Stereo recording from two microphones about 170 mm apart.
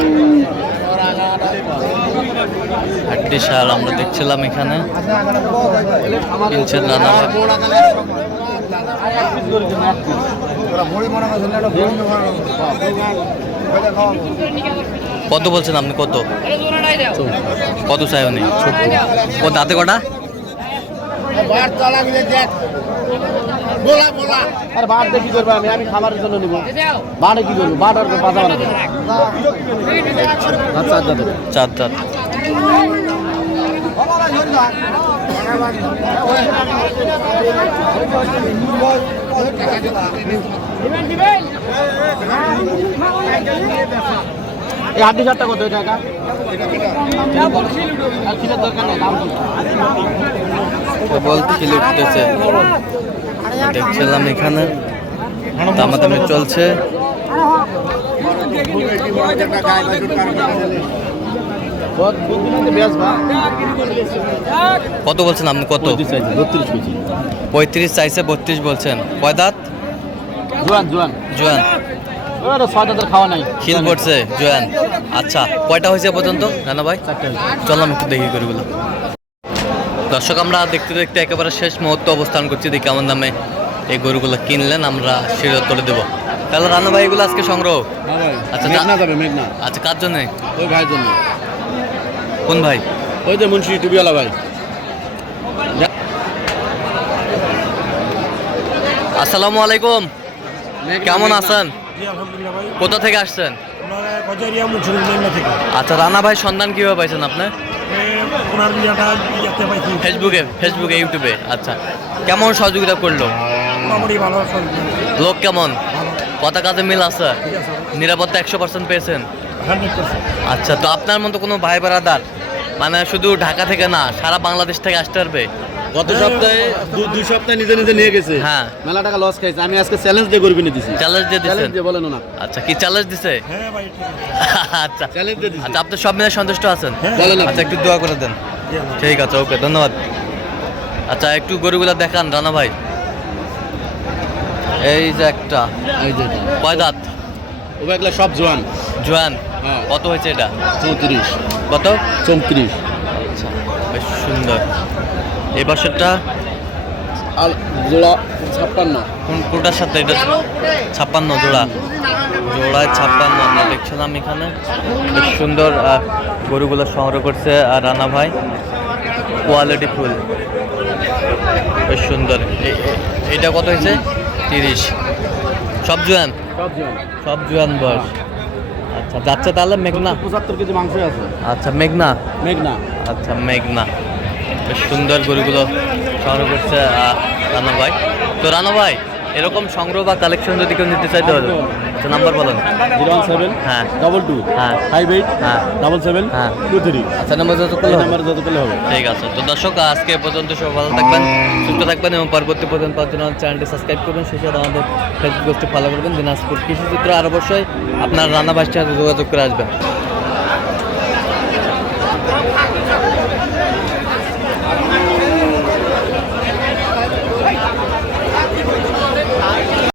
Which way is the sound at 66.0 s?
5° left (ahead or behind).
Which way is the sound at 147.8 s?
65° right (ahead or behind).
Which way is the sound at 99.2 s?
5° right (ahead or behind).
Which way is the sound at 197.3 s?
25° right (ahead or behind).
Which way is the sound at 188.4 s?
Centre (ahead or behind).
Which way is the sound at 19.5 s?
5° right (ahead or behind).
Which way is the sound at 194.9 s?
40° right (ahead or behind).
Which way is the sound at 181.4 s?
15° right (ahead or behind).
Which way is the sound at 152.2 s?
90° right.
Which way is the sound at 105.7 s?
10° right (ahead or behind).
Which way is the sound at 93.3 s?
65° right (ahead or behind).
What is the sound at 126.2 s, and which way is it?
A man's voice, 55° right (ahead or behind).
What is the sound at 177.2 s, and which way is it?
Speech, 10° right (ahead or behind).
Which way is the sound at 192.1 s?
15° right (ahead or behind).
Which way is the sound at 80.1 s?
Centre (ahead or behind).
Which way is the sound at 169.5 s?
10° right (ahead or behind).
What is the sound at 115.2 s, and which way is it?
A man's voice, 5° right (ahead or behind).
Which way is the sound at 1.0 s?
65° right (ahead or behind).